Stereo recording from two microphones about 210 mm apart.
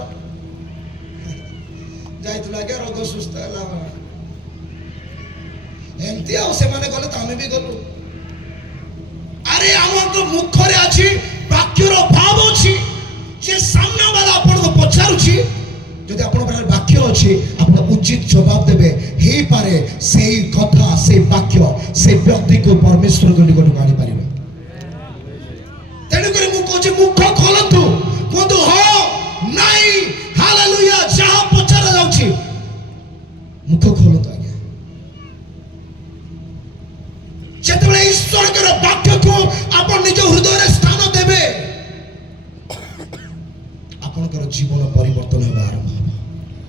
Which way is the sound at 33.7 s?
50° right (ahead or behind).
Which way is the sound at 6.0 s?
50° right (ahead or behind).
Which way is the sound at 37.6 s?
50° right (ahead or behind).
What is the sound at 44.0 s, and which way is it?
Music, 50° right (ahead or behind).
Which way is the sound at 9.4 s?
50° right (ahead or behind).